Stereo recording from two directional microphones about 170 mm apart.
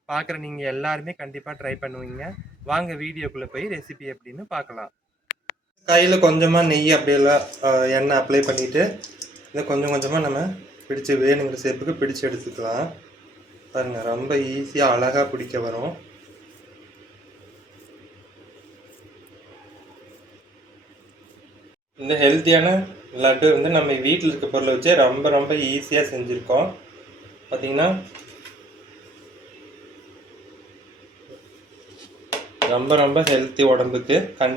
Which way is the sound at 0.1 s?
Centre (ahead or behind).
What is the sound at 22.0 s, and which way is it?
Speech, 35° right (ahead or behind).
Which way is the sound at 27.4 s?
30° right (ahead or behind).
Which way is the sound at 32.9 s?
30° right (ahead or behind).